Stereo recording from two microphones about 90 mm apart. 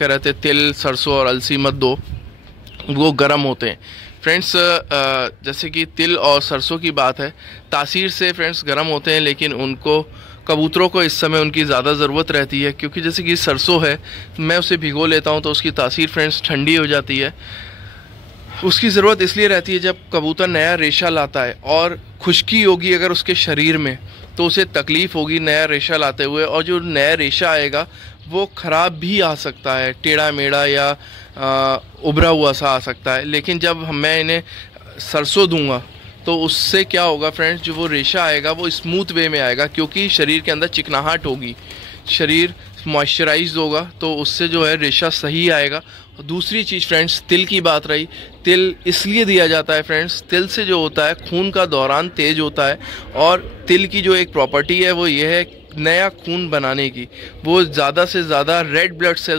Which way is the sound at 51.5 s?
45° right (ahead or behind).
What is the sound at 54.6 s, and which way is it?
Speech, 50° right (ahead or behind).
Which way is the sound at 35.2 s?
75° right (ahead or behind).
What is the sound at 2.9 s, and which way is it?
Speech, 90° right.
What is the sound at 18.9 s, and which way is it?
A man's voice, 35° right (ahead or behind).